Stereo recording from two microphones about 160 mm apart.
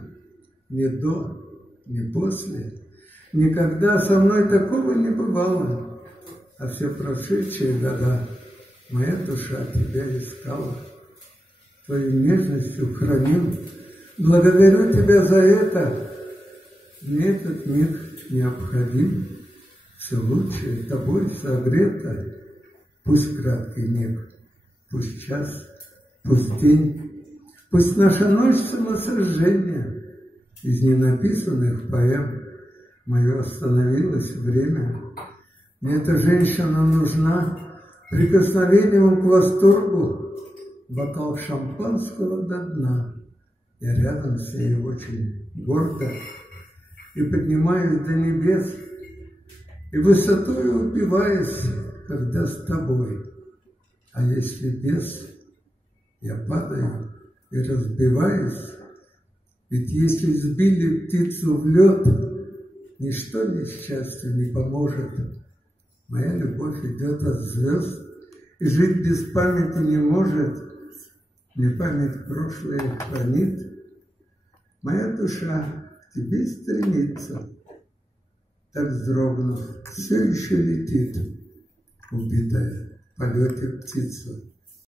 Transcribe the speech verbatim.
не до, не после. Никогда со мной такого не бывало, а все прошедшие года моя душа тебя искала. Твою нежностью хранил. Благодарю тебя за это. Мне этот мир необходим. Все лучшее тобой согрето. Пусть краткий миг, пусть час, пусть день, пусть наша ночь самосожжения. Из ненаписанных поэм мое остановилось время. Мне эта женщина нужна прикосновением к восторгу, бокал шампанского до дна. Я рядом с ней очень гордо и поднимаюсь до небес, и высотою упиваюсь, когда с тобой. А если без, я падаю и разбиваюсь, ведь если сбили птицу в лед, ничто несчастью не поможет. Моя любовь идет от звезд, и жить без памяти не может. Мне память прошлое хранит. Моя душа к тебе стремится, так вздрогнув, все еще летит, убитая в полете птица.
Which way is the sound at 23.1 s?
10° left (ahead or behind).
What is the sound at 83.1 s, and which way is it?
A man's voice, 15° left (ahead or behind).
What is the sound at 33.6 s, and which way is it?
A man's voice, 10° left (ahead or behind).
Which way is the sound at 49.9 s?
10° left (ahead or behind).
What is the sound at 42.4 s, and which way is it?
A man's voice, 10° left (ahead or behind).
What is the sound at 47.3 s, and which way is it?
Speech, 10° left (ahead or behind).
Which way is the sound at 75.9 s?
20° left (ahead or behind).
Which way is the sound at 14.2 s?
10° left (ahead or behind).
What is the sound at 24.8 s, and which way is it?
A man's voice, 10° left (ahead or behind).